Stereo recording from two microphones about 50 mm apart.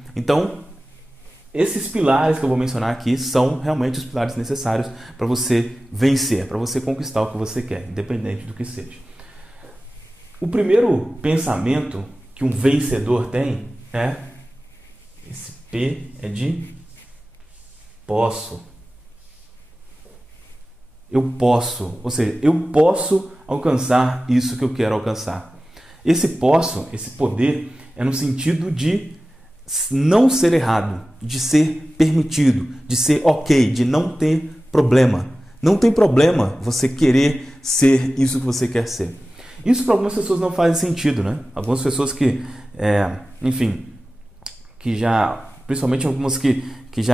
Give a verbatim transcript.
Então, esses pilares que eu vou mencionar aqui são realmente os pilares necessários para você vencer, para você conquistar o que você quer, independente do que seja. O primeiro pensamento que um vencedor tem é, esse P é de posso. Eu posso, ou seja, eu posso alcançar isso que eu quero alcançar. Esse posso, esse poder, é no sentido de não ser errado, de ser permitido, de ser ok, de não ter problema. Não tem problema você querer ser isso que você quer ser. Isso para algumas pessoas não faz sentido, né? Algumas pessoas que, é, enfim, que já, principalmente algumas que, que já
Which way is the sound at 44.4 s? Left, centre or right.
Centre.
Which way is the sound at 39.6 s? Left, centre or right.
Centre.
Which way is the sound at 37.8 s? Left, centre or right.
Centre.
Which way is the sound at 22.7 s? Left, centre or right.
Right.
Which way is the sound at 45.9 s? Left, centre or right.
Centre.